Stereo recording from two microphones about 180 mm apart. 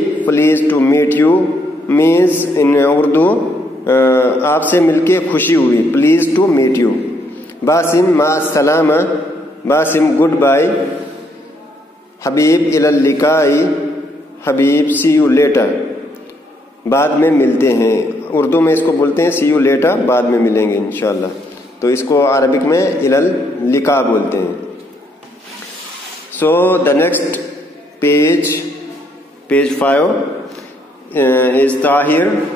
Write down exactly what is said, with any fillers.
Please to meet you means in Urdu आपसे मिलके खुशी हुई, please to meet you. Basim मा सलामा, Basim good bye. Habib इलल लिकाई, Habib C you later, बाद में मिलते हैं। उर्दू में इसको बोलते हैं सी यू लेटर, बाद में मिलेंगे इंशाल्लाह। तो इसको अरबिक में इलल लिका बोलते हैं। So the next page, page five is Tahir.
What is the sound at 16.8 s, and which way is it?
A man's voice, 15° left (ahead or behind).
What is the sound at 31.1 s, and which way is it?
A man's voice, 10° left (ahead or behind).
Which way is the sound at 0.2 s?
10° left (ahead or behind).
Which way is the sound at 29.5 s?
5° left (ahead or behind).